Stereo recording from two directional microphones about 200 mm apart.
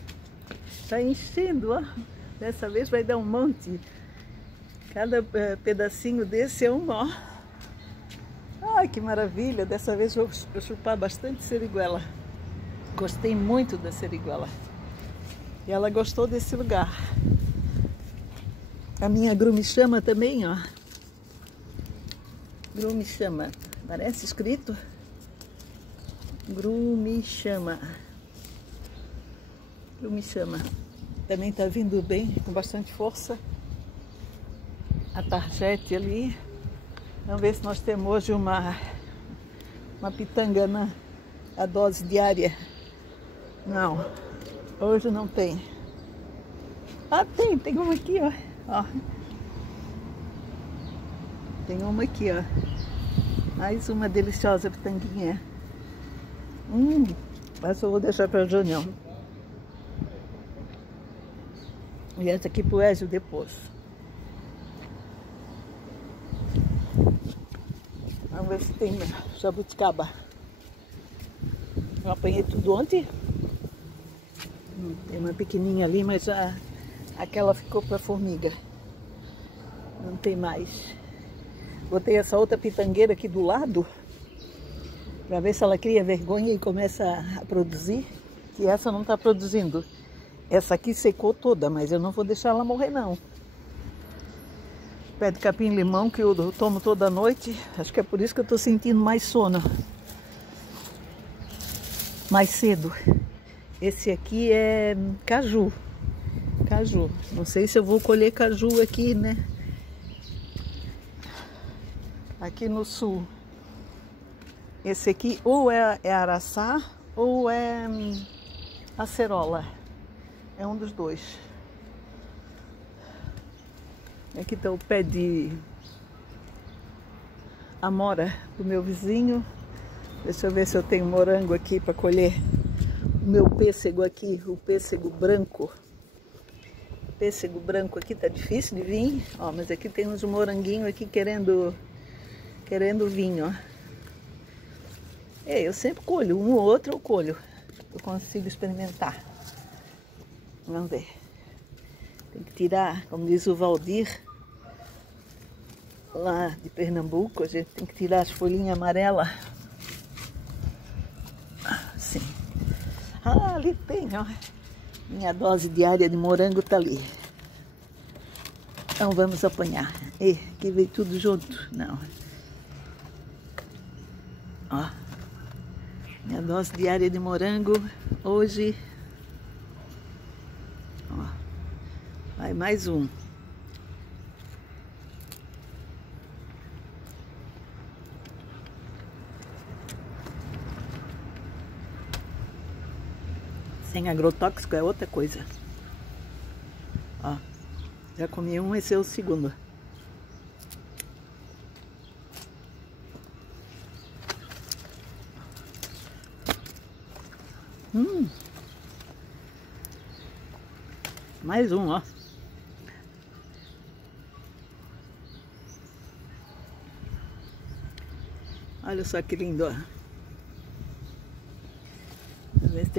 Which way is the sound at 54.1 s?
10° left (ahead or behind).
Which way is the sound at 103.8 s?
5° right (ahead or behind).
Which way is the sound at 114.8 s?
5° left (ahead or behind).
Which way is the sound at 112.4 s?
Centre (ahead or behind).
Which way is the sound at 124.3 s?
10° left (ahead or behind).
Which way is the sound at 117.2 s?
5° left (ahead or behind).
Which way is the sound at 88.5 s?
10° right (ahead or behind).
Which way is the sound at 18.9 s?
15° left (ahead or behind).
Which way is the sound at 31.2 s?
30° left (ahead or behind).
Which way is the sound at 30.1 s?
15° left (ahead or behind).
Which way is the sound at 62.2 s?
5° right (ahead or behind).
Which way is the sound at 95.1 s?
Centre (ahead or behind).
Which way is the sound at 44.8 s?
10° right (ahead or behind).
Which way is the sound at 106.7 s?
25° left (ahead or behind).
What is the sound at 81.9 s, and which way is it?
Speech, 10° right (ahead or behind).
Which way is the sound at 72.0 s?
30° right (ahead or behind).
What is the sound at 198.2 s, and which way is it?
Speech, centre (ahead or behind).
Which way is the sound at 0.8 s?
10° right (ahead or behind).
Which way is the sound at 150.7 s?
5° right (ahead or behind).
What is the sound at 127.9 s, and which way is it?
Speech, 5° left (ahead or behind).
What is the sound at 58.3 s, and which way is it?
Speech, centre (ahead or behind).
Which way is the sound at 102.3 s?
20° right (ahead or behind).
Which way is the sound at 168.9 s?
20° right (ahead or behind).